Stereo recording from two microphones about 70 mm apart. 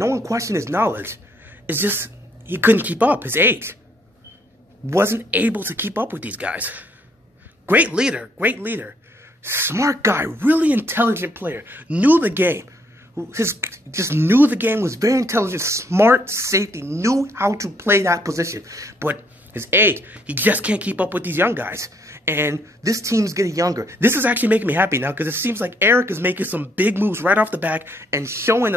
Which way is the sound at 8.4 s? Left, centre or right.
Right.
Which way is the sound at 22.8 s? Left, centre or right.
Right.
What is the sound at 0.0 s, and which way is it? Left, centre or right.
Speech, right.